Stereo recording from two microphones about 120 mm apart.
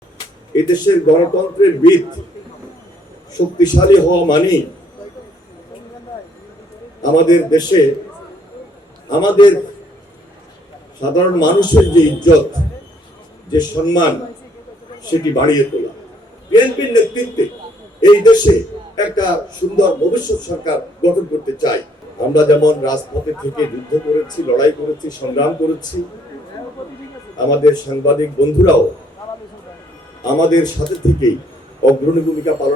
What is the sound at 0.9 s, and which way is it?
A man's voice, 40° left (ahead or behind).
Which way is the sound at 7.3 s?
35° left (ahead or behind).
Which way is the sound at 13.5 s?
35° left (ahead or behind).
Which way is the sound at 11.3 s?
35° left (ahead or behind).